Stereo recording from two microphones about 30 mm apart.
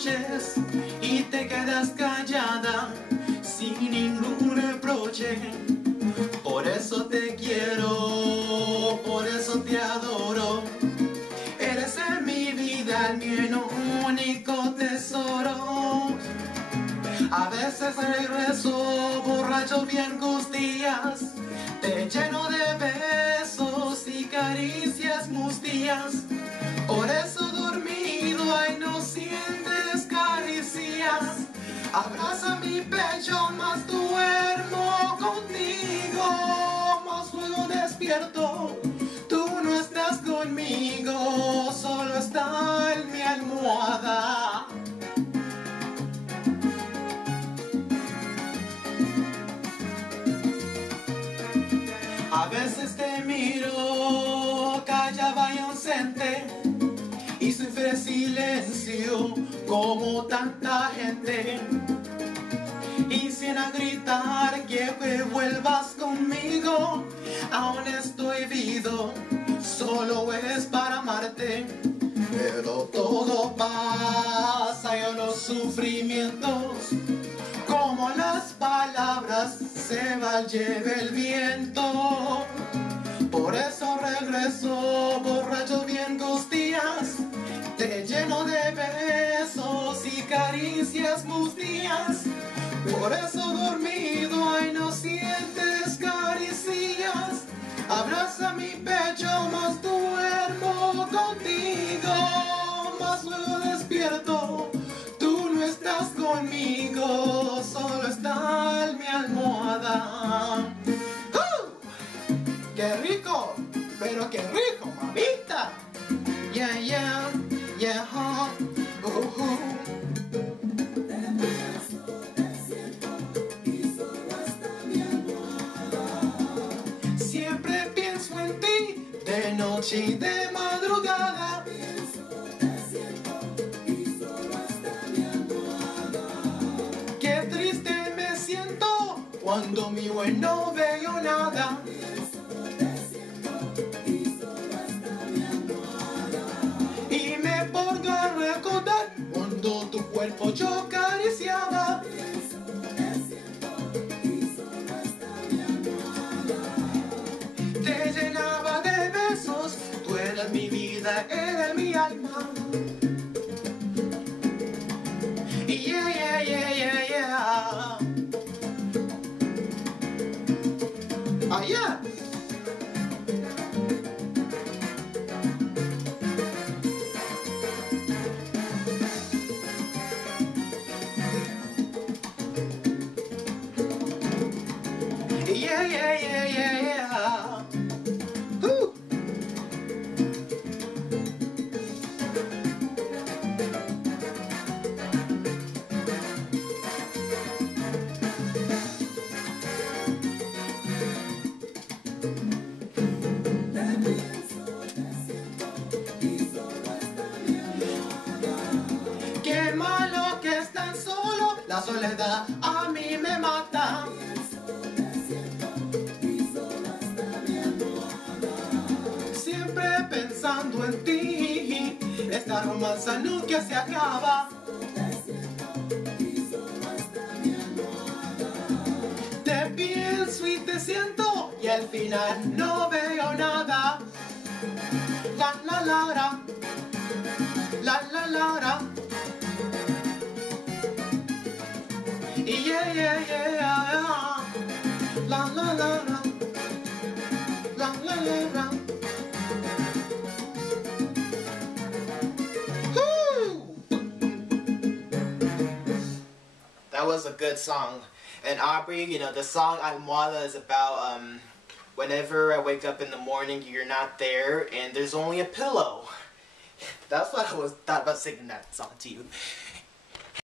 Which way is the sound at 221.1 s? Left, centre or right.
Centre.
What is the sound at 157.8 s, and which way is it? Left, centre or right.
Music, centre.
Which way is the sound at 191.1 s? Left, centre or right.
Left.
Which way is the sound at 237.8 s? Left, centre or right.
Centre.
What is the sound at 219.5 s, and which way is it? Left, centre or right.
Music, centre.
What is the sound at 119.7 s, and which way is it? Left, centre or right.
Music, left.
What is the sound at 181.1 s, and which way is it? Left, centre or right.
Music, left.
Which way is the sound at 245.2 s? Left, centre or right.
Centre.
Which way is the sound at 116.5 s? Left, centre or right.
Centre.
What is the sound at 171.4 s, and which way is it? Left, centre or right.
Music, centre.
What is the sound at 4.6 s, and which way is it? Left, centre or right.
Music, centre.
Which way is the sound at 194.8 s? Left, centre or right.
Left.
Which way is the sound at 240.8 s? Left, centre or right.
Left.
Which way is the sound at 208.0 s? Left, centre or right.
Left.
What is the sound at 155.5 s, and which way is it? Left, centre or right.
Music, left.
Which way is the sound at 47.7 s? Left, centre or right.
Left.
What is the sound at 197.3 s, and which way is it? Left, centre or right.
Music, left.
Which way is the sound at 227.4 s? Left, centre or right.
Left.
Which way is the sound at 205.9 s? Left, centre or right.
Left.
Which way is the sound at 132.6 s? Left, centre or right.
Left.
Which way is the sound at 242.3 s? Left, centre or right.
Centre.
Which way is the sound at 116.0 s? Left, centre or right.
Left.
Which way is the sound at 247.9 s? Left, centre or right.
Left.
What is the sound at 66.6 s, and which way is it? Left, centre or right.
Music, centre.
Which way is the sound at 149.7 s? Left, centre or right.
Left.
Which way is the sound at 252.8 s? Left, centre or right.
Centre.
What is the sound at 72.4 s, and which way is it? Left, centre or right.
Music, centre.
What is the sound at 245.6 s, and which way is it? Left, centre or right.
Music, centre.